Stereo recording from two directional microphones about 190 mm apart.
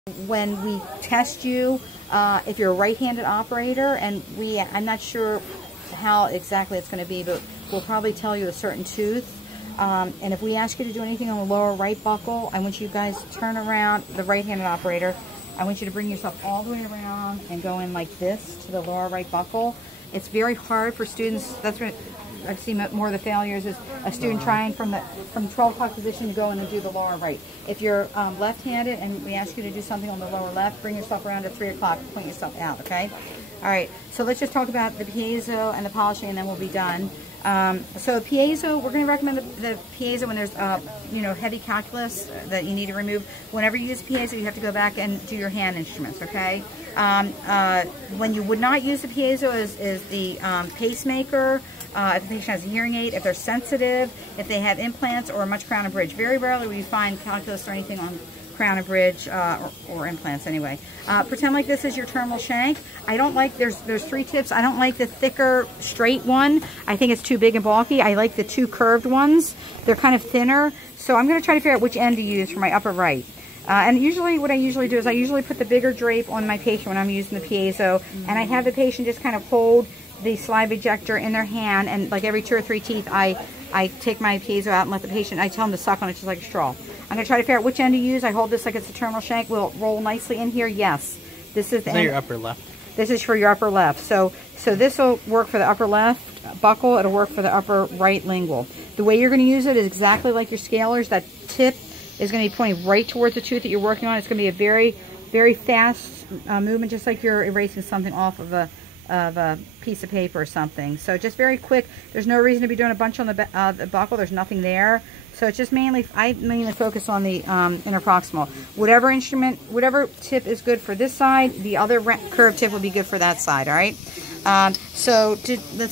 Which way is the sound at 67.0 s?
10° right (ahead or behind).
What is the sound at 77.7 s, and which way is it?
Speech, 5° right (ahead or behind).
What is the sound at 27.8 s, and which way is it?
A woman's voice, 25° left (ahead or behind).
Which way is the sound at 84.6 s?
15° right (ahead or behind).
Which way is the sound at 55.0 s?
10° left (ahead or behind).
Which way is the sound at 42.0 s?
15° left (ahead or behind).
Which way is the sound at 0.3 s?
15° left (ahead or behind).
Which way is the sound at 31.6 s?
20° left (ahead or behind).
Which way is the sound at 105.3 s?
35° right (ahead or behind).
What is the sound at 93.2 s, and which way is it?
Speech, 5° right (ahead or behind).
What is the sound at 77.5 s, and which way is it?
Speech, 10° left (ahead or behind).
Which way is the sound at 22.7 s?
5° left (ahead or behind).